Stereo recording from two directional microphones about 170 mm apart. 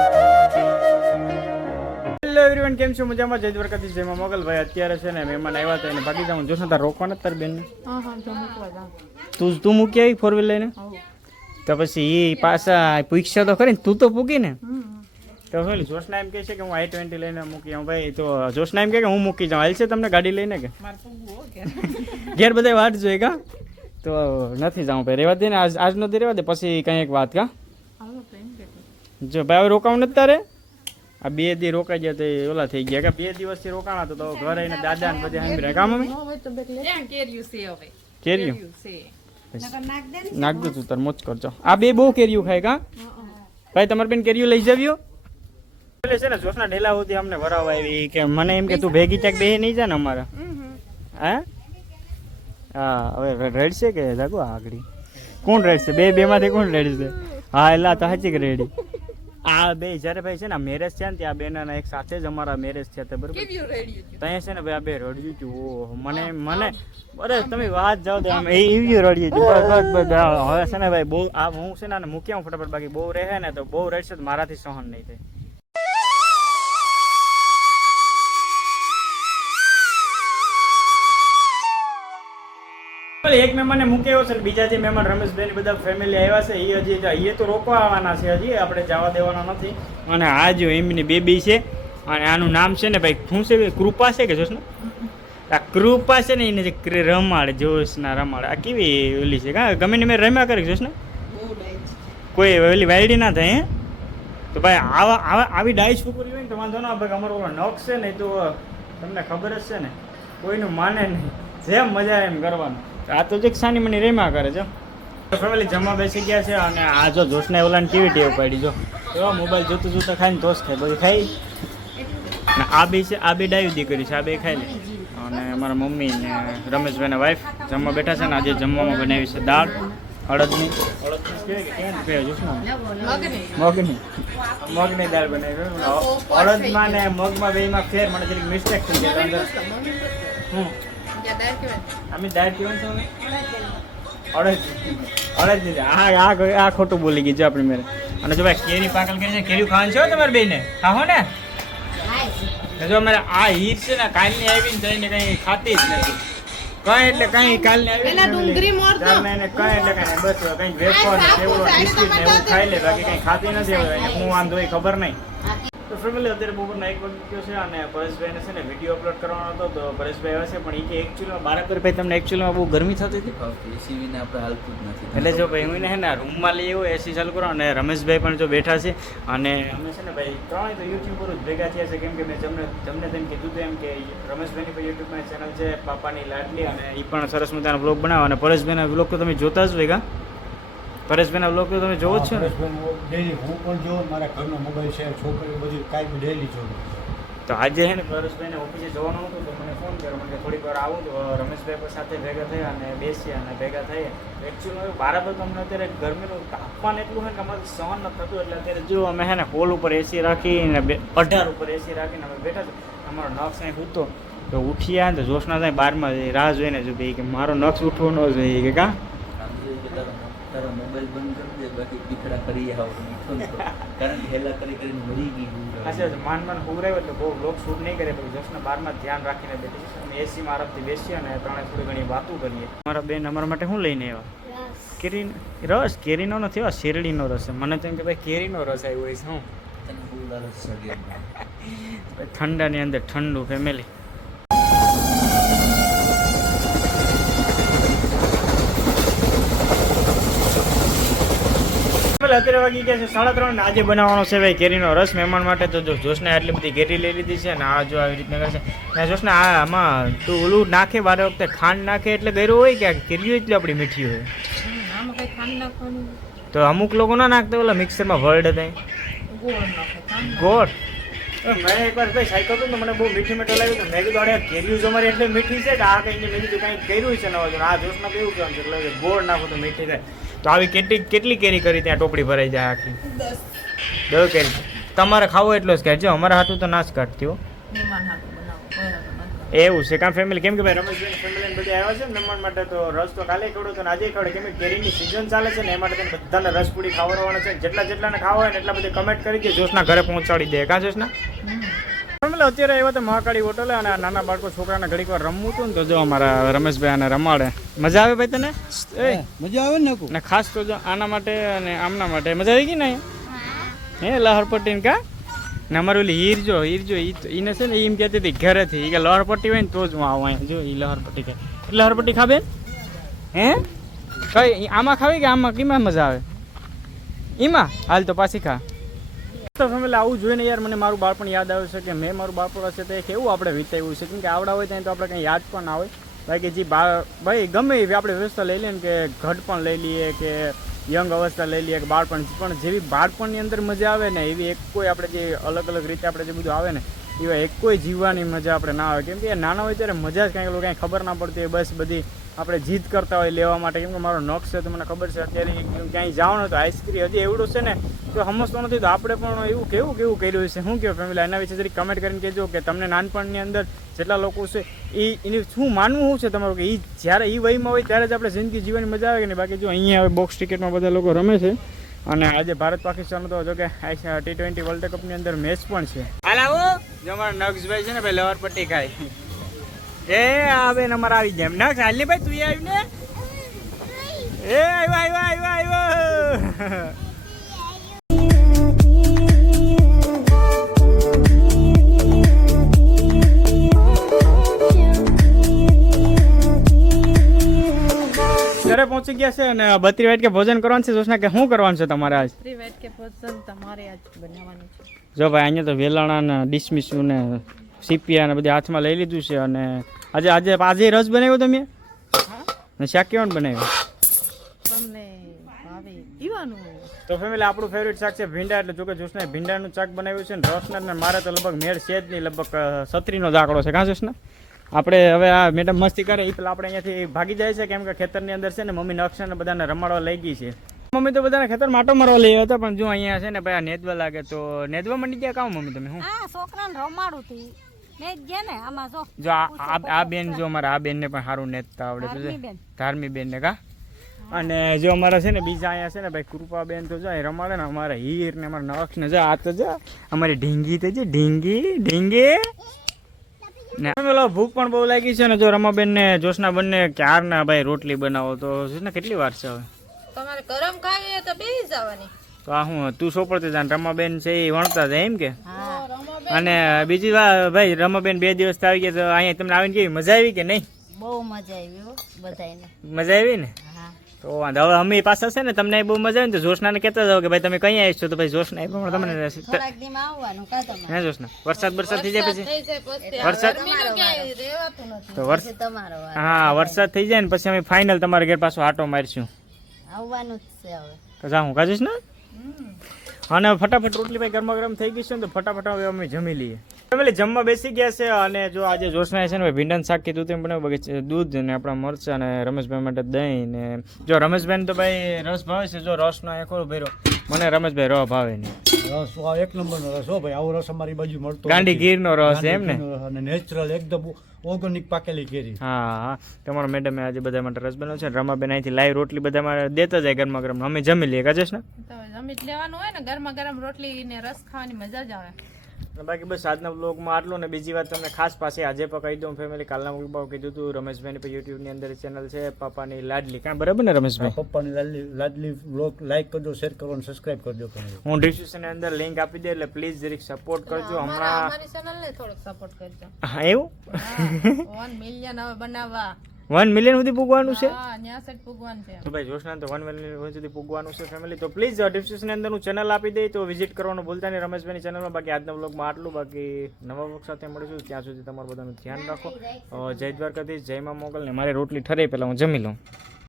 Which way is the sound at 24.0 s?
20° left (ahead or behind).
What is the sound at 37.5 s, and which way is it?
Speech, 5° right (ahead or behind).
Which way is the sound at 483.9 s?
10° left (ahead or behind).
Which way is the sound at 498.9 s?
10° left (ahead or behind).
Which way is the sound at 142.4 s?
20° right (ahead or behind).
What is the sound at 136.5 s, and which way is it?
Speech, 15° right (ahead or behind).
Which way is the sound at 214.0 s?
20° right (ahead or behind).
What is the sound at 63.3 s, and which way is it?
A woman's voice, 80° left.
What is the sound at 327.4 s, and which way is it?
Speech, centre (ahead or behind).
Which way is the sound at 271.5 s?
75° right (ahead or behind).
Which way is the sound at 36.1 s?
20° left (ahead or behind).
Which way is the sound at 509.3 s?
5° right (ahead or behind).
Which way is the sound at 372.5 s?
20° right (ahead or behind).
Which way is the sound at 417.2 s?
15° right (ahead or behind).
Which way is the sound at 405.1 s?
Centre (ahead or behind).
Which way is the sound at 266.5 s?
5° right (ahead or behind).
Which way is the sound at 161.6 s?
60° left (ahead or behind).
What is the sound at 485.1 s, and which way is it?
Speech, 10° right (ahead or behind).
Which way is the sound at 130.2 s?
10° right (ahead or behind).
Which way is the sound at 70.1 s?
Centre (ahead or behind).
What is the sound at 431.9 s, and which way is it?
Speech, 75° right (ahead or behind).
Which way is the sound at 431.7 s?
50° right (ahead or behind).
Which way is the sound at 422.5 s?
15° right (ahead or behind).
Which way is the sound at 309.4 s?
40° left (ahead or behind).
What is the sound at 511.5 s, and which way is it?
A man's voice, 10° left (ahead or behind).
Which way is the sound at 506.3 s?
10° left (ahead or behind).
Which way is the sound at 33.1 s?
15° right (ahead or behind).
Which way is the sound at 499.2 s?
Centre (ahead or behind).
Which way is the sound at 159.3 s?
15° right (ahead or behind).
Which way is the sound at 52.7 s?
20° right (ahead or behind).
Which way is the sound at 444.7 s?
50° right (ahead or behind).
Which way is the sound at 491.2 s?
5° left (ahead or behind).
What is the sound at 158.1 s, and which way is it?
A woman's voice, 40° left (ahead or behind).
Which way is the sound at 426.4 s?
15° right (ahead or behind).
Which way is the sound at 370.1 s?
Centre (ahead or behind).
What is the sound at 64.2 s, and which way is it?
Speech, 15° right (ahead or behind).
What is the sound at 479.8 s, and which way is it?
Speech, 25° right (ahead or behind).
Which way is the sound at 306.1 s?
5° right (ahead or behind).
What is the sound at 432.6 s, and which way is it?
Speech, 10° right (ahead or behind).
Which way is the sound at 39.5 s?
10° left (ahead or behind).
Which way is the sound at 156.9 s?
5° right (ahead or behind).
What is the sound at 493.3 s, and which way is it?
Speech, centre (ahead or behind).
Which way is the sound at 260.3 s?
15° left (ahead or behind).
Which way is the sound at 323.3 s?
15° right (ahead or behind).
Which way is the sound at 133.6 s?
20° right (ahead or behind).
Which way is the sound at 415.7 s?
10° right (ahead or behind).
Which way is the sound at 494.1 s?
20° right (ahead or behind).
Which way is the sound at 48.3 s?
15° right (ahead or behind).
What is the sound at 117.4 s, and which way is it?
Speech, 15° right (ahead or behind).